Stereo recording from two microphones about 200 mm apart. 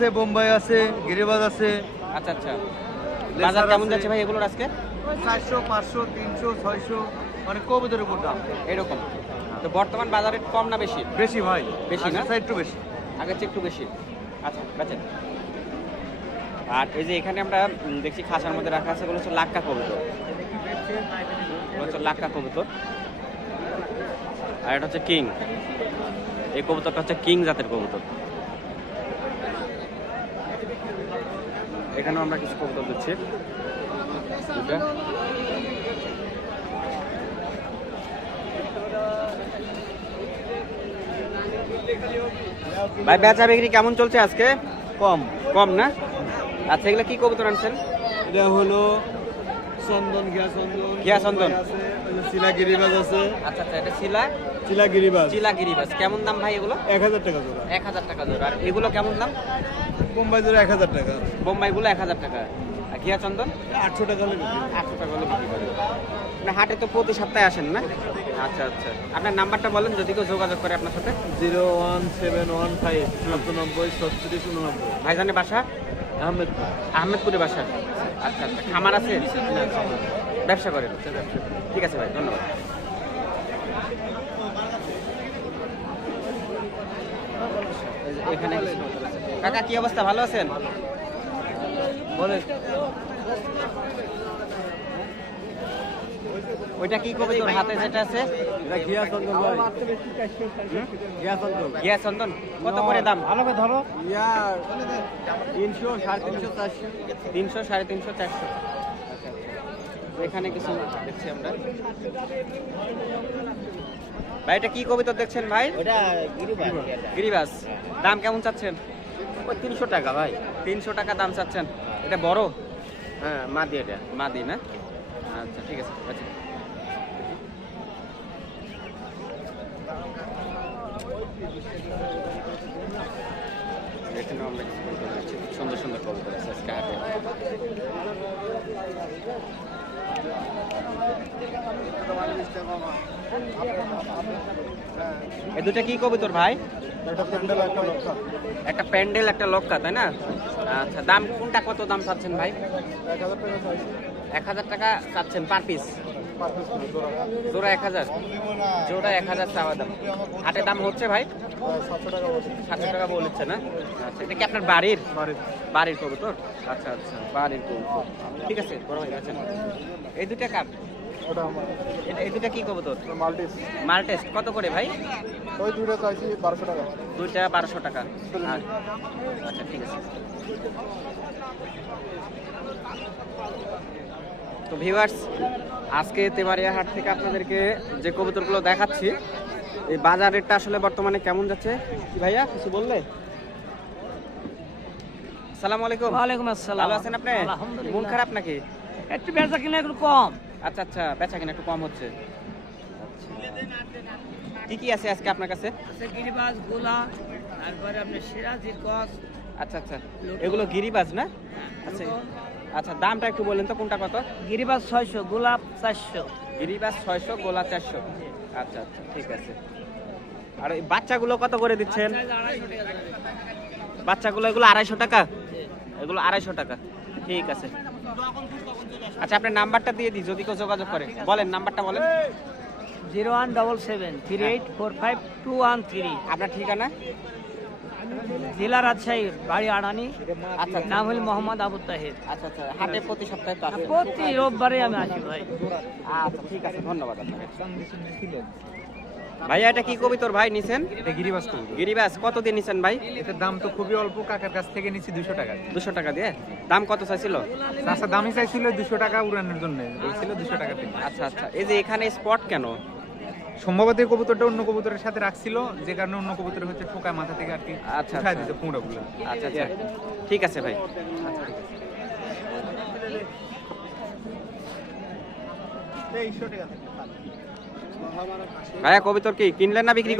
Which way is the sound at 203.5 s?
40° right (ahead or behind).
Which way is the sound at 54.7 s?
30° left (ahead or behind).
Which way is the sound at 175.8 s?
20° right (ahead or behind).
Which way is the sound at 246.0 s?
15° left (ahead or behind).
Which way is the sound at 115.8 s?
40° right (ahead or behind).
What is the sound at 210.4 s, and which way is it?
Speech, centre (ahead or behind).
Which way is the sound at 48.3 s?
25° left (ahead or behind).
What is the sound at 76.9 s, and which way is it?
Speech, 5° left (ahead or behind).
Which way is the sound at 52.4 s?
65° left (ahead or behind).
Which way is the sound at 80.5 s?
10° left (ahead or behind).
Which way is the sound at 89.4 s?
Centre (ahead or behind).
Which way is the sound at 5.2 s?
20° right (ahead or behind).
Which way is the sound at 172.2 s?
5° left (ahead or behind).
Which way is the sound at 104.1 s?
15° left (ahead or behind).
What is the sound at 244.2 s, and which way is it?
Speech, 5° right (ahead or behind).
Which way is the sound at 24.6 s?
Centre (ahead or behind).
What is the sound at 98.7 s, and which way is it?
A man's voice, 10° left (ahead or behind).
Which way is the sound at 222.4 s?
55° right (ahead or behind).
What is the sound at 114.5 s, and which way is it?
A man's voice, 5° left (ahead or behind).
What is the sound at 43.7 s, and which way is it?
A man's voice, 5° left (ahead or behind).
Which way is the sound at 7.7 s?
5° left (ahead or behind).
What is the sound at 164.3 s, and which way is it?
Speech, 5° left (ahead or behind).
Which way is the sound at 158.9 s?
5° left (ahead or behind).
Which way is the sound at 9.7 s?
Centre (ahead or behind).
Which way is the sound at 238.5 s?
5° left (ahead or behind).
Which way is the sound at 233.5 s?
5° left (ahead or behind).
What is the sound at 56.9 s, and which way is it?
Speech, 30° left (ahead or behind).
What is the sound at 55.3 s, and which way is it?
A man's voice, centre (ahead or behind).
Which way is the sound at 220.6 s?
Centre (ahead or behind).